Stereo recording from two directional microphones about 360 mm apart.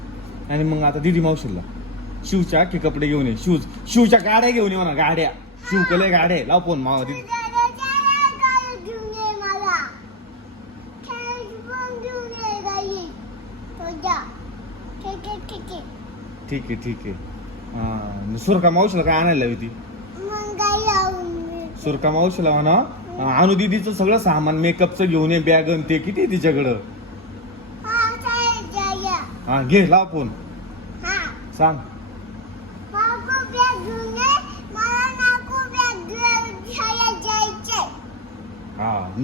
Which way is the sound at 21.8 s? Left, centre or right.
Centre.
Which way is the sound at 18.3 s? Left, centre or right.
Centre.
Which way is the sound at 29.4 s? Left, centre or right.
Centre.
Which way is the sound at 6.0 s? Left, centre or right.
Centre.